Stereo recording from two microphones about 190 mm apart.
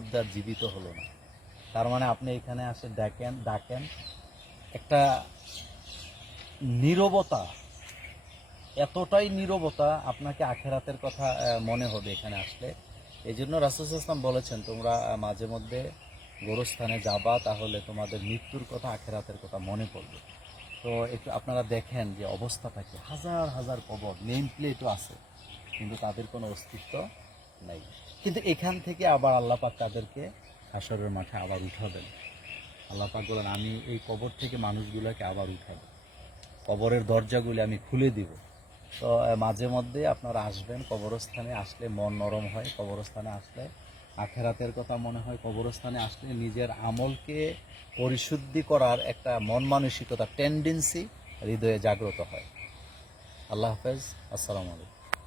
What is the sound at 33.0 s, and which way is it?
Speech, 55° right (ahead or behind).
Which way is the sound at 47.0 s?
45° left (ahead or behind).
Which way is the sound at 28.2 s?
20° right (ahead or behind).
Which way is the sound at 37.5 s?
90° right.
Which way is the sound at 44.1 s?
45° left (ahead or behind).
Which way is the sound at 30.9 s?
70° right (ahead or behind).